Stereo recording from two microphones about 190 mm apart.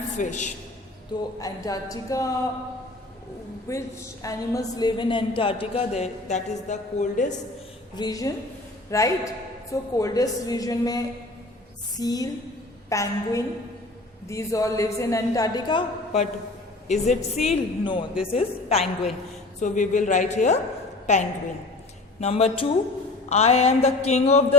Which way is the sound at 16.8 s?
35° left (ahead or behind).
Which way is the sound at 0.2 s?
40° left (ahead or behind).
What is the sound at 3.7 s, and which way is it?
A woman's voice, 15° left (ahead or behind).